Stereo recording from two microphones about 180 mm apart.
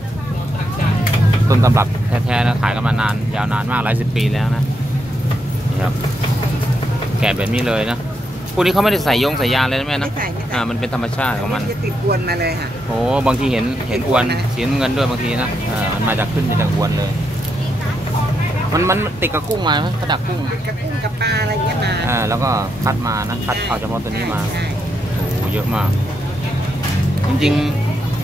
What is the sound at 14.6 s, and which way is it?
Speech, centre (ahead or behind).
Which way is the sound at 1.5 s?
15° right (ahead or behind).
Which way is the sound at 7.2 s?
5° right (ahead or behind).